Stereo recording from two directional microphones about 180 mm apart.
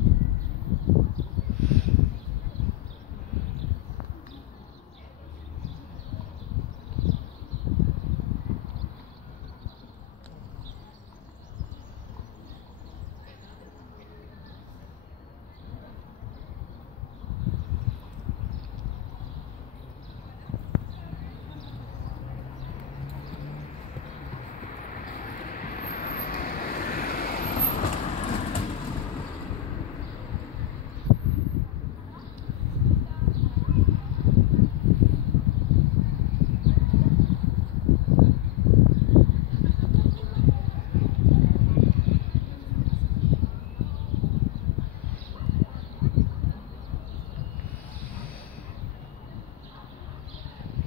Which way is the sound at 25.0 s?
50° left (ahead or behind).